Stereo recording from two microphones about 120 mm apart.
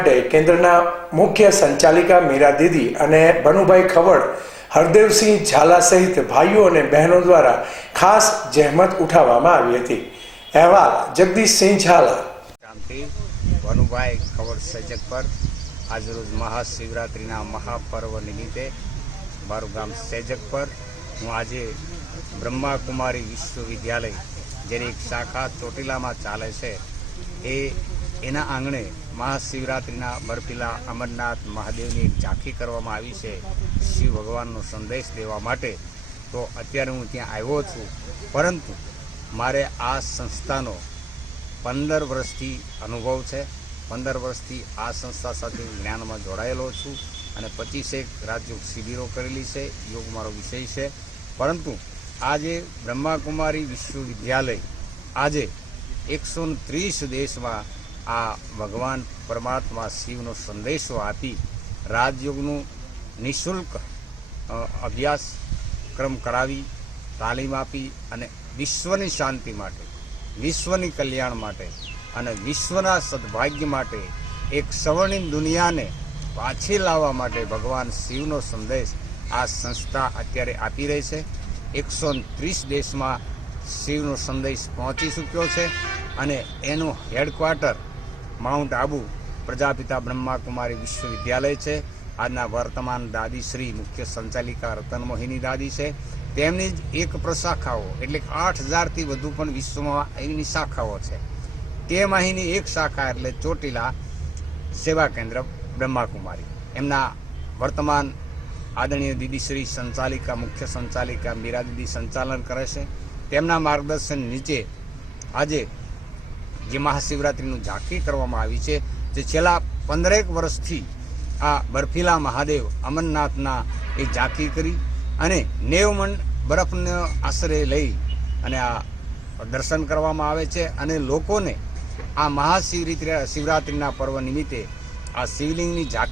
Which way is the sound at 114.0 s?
25° left (ahead or behind).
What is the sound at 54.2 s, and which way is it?
Speech, 20° left (ahead or behind).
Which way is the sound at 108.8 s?
20° left (ahead or behind).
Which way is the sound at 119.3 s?
20° left (ahead or behind).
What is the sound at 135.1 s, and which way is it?
Speech, 20° left (ahead or behind).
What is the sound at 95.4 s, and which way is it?
Speech, 20° left (ahead or behind).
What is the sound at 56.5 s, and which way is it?
Speech, 25° left (ahead or behind).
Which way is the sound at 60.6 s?
25° left (ahead or behind).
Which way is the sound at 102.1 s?
20° left (ahead or behind).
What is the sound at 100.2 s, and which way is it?
Speech, 20° left (ahead or behind).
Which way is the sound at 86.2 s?
20° left (ahead or behind).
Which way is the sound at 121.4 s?
15° left (ahead or behind).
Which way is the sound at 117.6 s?
5° left (ahead or behind).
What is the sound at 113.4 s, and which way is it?
Speech, 15° left (ahead or behind).